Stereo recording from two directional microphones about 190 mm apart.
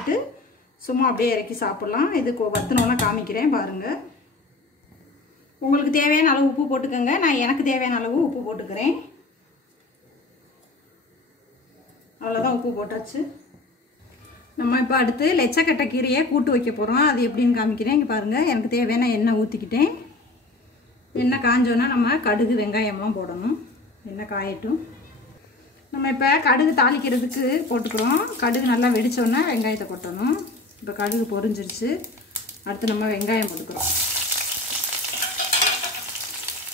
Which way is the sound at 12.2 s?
50° left (ahead or behind).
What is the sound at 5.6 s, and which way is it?
A woman's voice, 45° left (ahead or behind).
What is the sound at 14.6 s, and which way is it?
A woman's voice, 55° left (ahead or behind).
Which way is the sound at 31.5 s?
55° left (ahead or behind).